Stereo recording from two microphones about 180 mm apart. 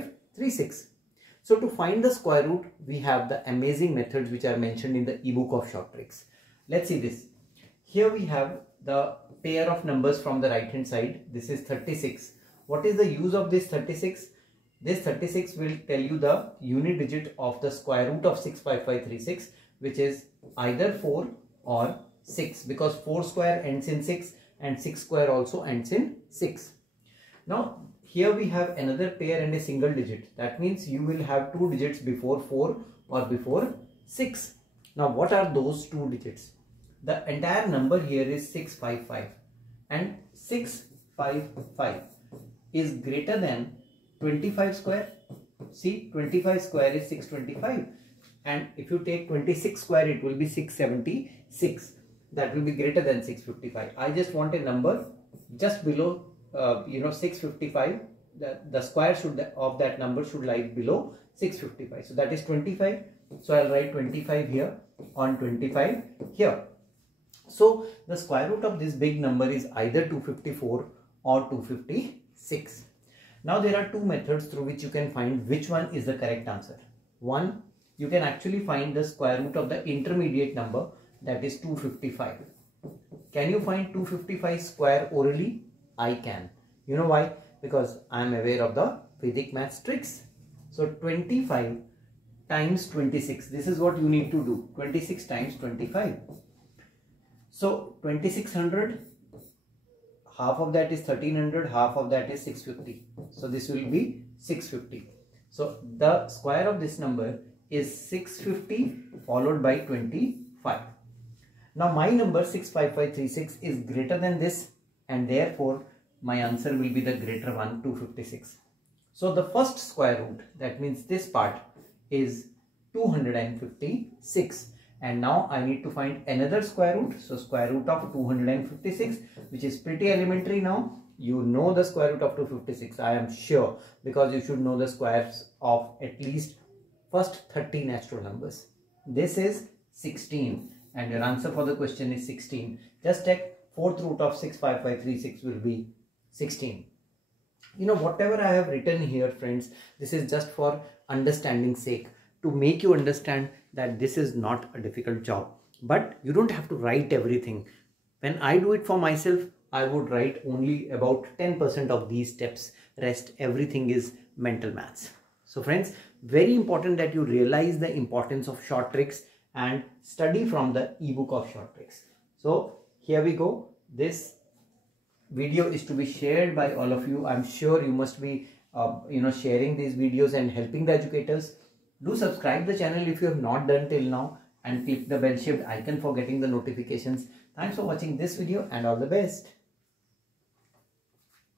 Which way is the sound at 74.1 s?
20° left (ahead or behind).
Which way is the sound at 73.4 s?
10° left (ahead or behind).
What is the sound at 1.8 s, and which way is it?
Speech, 20° left (ahead or behind).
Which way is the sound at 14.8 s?
15° left (ahead or behind).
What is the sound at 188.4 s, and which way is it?
Speech, 20° left (ahead or behind).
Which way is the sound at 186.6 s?
20° left (ahead or behind).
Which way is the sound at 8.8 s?
10° left (ahead or behind).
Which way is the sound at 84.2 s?
15° left (ahead or behind).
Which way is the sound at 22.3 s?
20° left (ahead or behind).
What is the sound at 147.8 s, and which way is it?
Speech, 15° left (ahead or behind).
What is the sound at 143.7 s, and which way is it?
Speech, 20° left (ahead or behind).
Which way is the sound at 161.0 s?
10° right (ahead or behind).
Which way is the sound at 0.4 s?
20° left (ahead or behind).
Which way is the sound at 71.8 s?
20° left (ahead or behind).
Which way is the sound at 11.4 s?
15° left (ahead or behind).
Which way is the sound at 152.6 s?
Centre (ahead or behind).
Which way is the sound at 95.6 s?
25° left (ahead or behind).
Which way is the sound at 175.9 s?
15° left (ahead or behind).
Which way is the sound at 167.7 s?
15° left (ahead or behind).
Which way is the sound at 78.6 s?
10° left (ahead or behind).